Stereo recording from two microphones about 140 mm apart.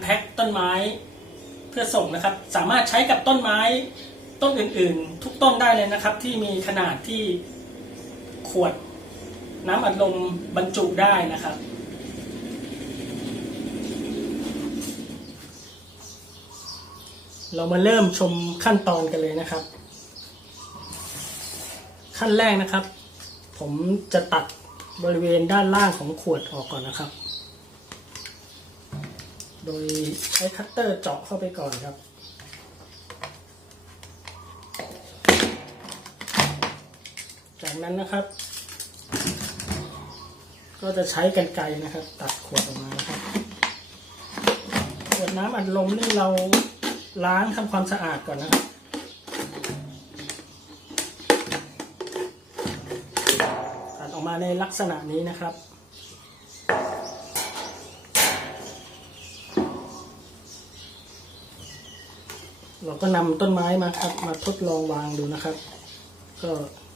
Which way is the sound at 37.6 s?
5° right (ahead or behind).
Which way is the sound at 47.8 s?
Centre (ahead or behind).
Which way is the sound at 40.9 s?
15° right (ahead or behind).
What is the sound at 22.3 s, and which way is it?
Speech, 5° right (ahead or behind).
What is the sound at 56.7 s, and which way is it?
Chop, 10° left (ahead or behind).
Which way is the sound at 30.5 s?
10° right (ahead or behind).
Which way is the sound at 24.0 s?
Centre (ahead or behind).